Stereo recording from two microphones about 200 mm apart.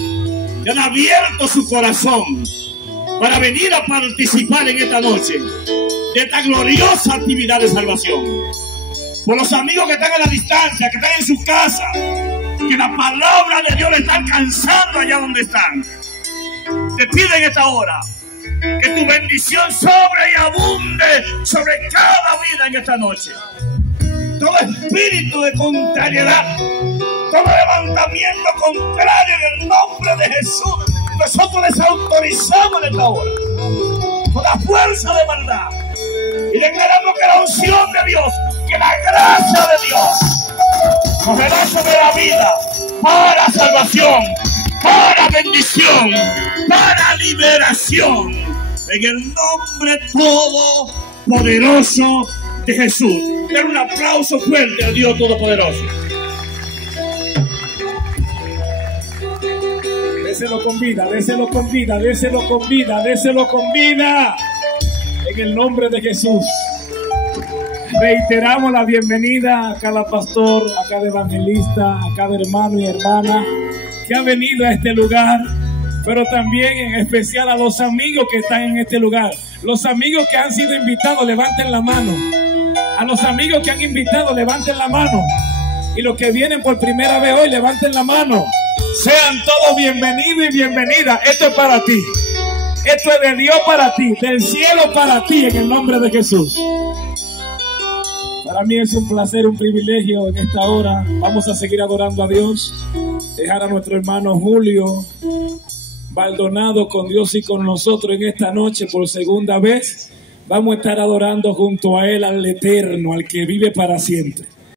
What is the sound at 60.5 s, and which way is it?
Speech, 75° right (ahead or behind).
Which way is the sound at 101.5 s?
55° right (ahead or behind).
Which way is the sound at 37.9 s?
65° right (ahead or behind).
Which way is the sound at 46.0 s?
65° left (ahead or behind).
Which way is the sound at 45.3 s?
55° left (ahead or behind).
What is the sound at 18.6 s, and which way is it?
Music, 65° right (ahead or behind).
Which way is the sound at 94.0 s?
Centre (ahead or behind).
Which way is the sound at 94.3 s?
35° right (ahead or behind).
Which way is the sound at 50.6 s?
65° left (ahead or behind).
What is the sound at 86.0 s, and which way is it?
Speech, 65° right (ahead or behind).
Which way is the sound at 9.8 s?
70° right (ahead or behind).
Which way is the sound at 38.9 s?
10° right (ahead or behind).